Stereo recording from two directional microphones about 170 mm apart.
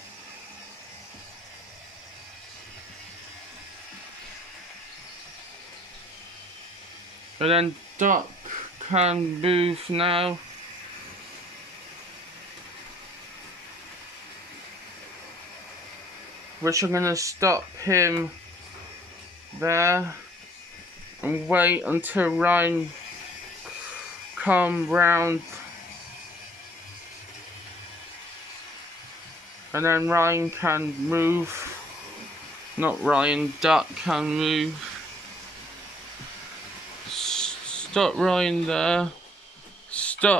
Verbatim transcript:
But then Doc can move now. Which I'm gonna stop him there and wait until Ryan come round. And then Ryan can move. Not Ryan, Duck can move. Stop Ryan there. Stop.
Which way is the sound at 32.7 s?
10° right (ahead or behind).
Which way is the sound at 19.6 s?
15° right (ahead or behind).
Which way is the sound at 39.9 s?
5° left (ahead or behind).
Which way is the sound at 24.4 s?
10° right (ahead or behind).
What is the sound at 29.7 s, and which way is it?
Speech, 15° right (ahead or behind).